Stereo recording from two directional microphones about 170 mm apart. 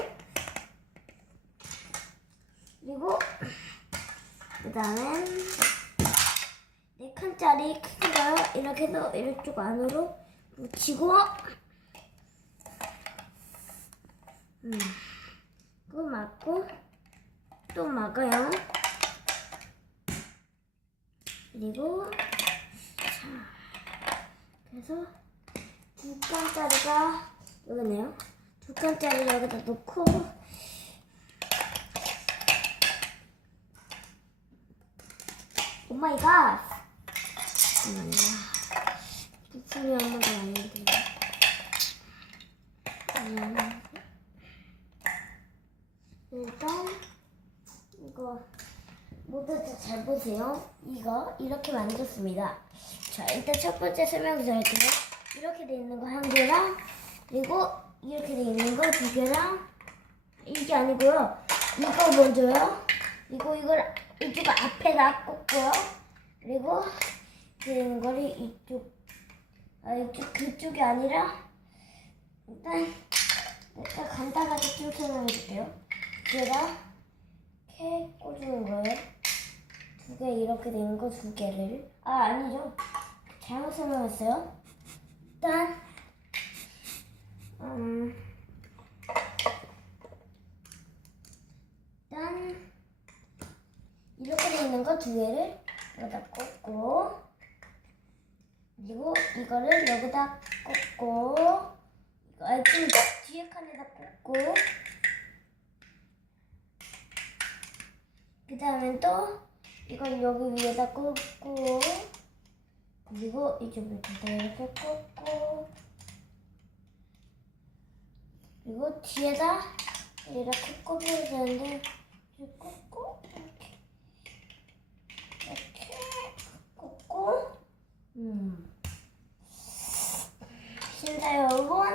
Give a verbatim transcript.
그리고 그 다음엔 네 칸짜리 크기가요. 이렇게 해서 이쪽 안으로 붙이고 음, 또 막고 또 막아요. 그리고 자 그래서 두 칸짜리가 여기 있네요. 두 칸짜리를 여기다 놓고 오 마이 갓! 잠깐만요. 부품이 없는 건 아닌데. 음. 일단 이거 모두 다 잘 보세요. 이거 이렇게 만들었습니다. 자, 일단 첫 번째 설명서 할게요. 이렇게 돼 있는 거 한 개랑 그리고 이렇게 돼 있는 거 두 개랑 이게 아니고요. 이거 먼저요. 그리고 이걸 이쪽 앞에다 꽂고요. 그리고 되는 거를 이쪽 아 이쪽 그쪽이 아니라 일단 일단 간단하게 좀 설명해 줄게요. 제가 이렇게 꽂는 거예요. 두 개 이렇게 된 거 두 개를 아 아니죠. 잘못 설명했어요. 일단 음 일단 이렇게 돼 있는 거 두 개를 여기다 꽂고 그리고 이거를 여기다 꽂고 이거 아, 좀 뒤에 칸에다 꽂고 그 다음엔 또 이걸 여기 위에다 꽂고 그리고 이쪽에다 이렇게 꽂고 그리고 뒤에다 이렇게 꽂아야 되는데 이렇게 꽂고 이렇게 이렇게 꽂고 음. 신사 여러분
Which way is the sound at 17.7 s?
Centre (ahead or behind).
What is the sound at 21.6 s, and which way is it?
A child's voice, 5° left (ahead or behind).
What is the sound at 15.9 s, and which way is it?
Typing, centre (ahead or behind).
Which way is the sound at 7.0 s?
Centre (ahead or behind).